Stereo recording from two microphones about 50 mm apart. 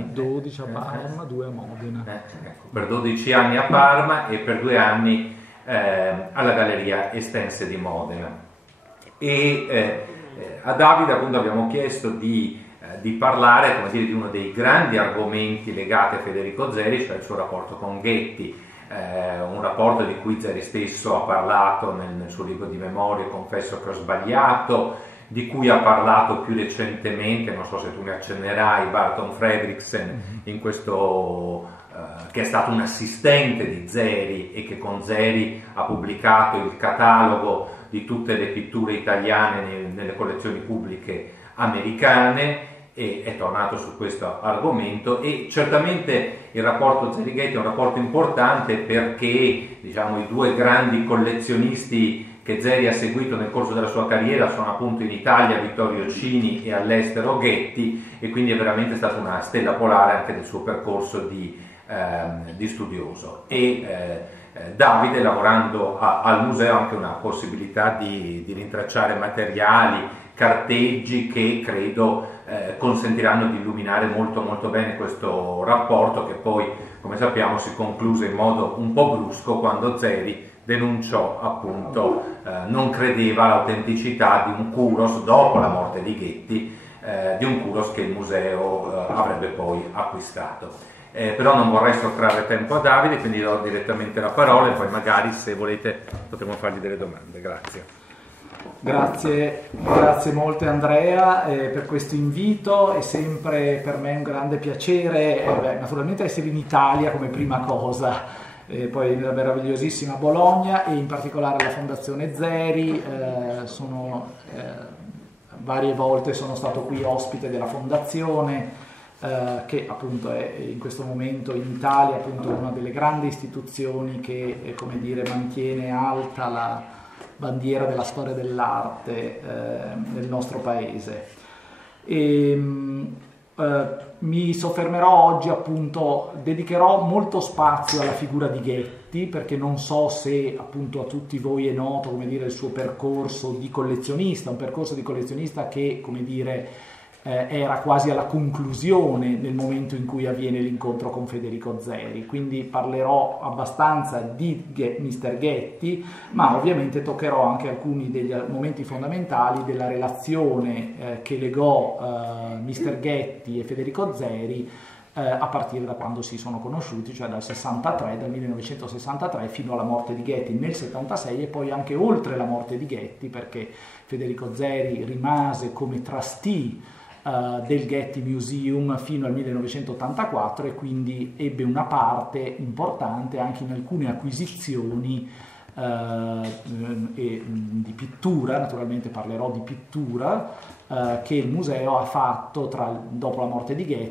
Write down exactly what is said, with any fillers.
dodici a Parma, due a Modena. Per dodici anni a Parma e per due anni eh, alla Galleria Estense di Modena. E eh, a Davide appunto abbiamo chiesto di, eh, di parlare, come dire, di uno dei grandi argomenti legati a Federico Zeri, cioè il suo rapporto con Ghetti. Eh, un rapporto di cui Zeri stesso ha parlato nel, nel suo libro di memorie Confesso che ho sbagliato, di cui ha parlato più recentemente, non so se tu mi accennerai, Barton Fredriksen, in questo, eh, che è stato un assistente di Zeri e che con Zeri ha pubblicato il catalogo di tutte le pitture italiane nel, nelle collezioni pubbliche americane, e è tornato su questo argomento. E certamente il rapporto Zeri-Ghetti è un rapporto importante perché, diciamo, i due grandi collezionisti che Zeri ha seguito nel corso della sua carriera sono appunto in Italia Vittorio Cini e all'estero Ghetti, e quindi è veramente stata una stella polare anche del suo percorso di, ehm, di studioso. E eh, Davide, lavorando a, al museo, ha anche una possibilità di, di rintracciare materiali, carteggi che credo eh, consentiranno di illuminare molto molto bene questo rapporto, che poi, come sappiamo, si concluse in modo un po' brusco quando Zeri denunciò, appunto, eh, non credeva all'autenticità di un Kouros, dopo la morte di Ghetti, eh, di un Kouros che il museo eh, avrebbe poi acquistato. Eh, però non vorrei sottrarre tempo a Davide, quindi do direttamente la parola e poi magari, se volete, potremo fargli delle domande. Grazie. Grazie, grazie molte Andrea eh, per questo invito. È sempre per me un grande piacere, eh, beh, naturalmente essere in Italia come prima cosa, eh, poi nella meravigliosissima Bologna e in particolare la Fondazione Zeri. Eh, sono, eh, varie volte sono stato qui ospite della Fondazione, Uh, che appunto è in questo momento in Italia appunto una delle grandi istituzioni che eh, come dire, mantiene alta la bandiera della storia dell'arte eh, nel nostro paese. E, um, uh, mi soffermerò oggi, appunto, dedicherò molto spazio alla figura di Ghetti, perché non so se appunto a tutti voi è noto, come dire, il suo percorso di collezionista, un percorso di collezionista che, come dire, Eh, era quasi alla conclusione nel momento in cui avviene l'incontro con Federico Zeri, quindi parlerò abbastanza di mister Ghetti, ma ovviamente toccherò anche alcuni degli momenti fondamentali della relazione eh, che legò eh, mister Ghetti e Federico Zeri eh, a partire da quando si sono conosciuti, cioè dal sessantatré, dal millenovecentosessantatré fino alla morte di Ghetti nel settantasei, e poi anche oltre la morte di Ghetti, perché Federico Zeri rimase come trustee Uh, del Getty Museum fino al millenovecentottantaquattro e quindi ebbe una parte importante anche in alcune acquisizioni uh, e, di pittura, naturalmente parlerò di pittura, uh, che il museo ha fatto tra, dopo la morte di Ghetti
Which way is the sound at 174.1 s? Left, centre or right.
Centre.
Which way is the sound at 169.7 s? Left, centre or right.
Centre.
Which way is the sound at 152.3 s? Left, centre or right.
Left.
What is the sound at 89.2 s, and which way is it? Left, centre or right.
Speech, left.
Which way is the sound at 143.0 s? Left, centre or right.
Centre.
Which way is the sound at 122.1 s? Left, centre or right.
Centre.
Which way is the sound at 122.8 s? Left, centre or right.
Centre.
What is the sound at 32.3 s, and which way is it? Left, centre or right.
Speech, left.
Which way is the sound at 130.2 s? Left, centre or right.
Left.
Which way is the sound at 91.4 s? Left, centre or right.
Left.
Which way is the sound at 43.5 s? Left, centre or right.
Left.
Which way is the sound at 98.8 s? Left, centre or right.
Centre.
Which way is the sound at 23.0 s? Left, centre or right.
Left.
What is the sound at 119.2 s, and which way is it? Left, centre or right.
A man's voice, left.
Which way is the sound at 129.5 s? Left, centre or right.
Centre.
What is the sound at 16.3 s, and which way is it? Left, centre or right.
A man's voice, left.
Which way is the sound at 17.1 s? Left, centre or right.
Left.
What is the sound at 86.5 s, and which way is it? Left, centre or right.
A man's voice, left.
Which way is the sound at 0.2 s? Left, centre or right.
Left.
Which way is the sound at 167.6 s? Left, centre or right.
Left.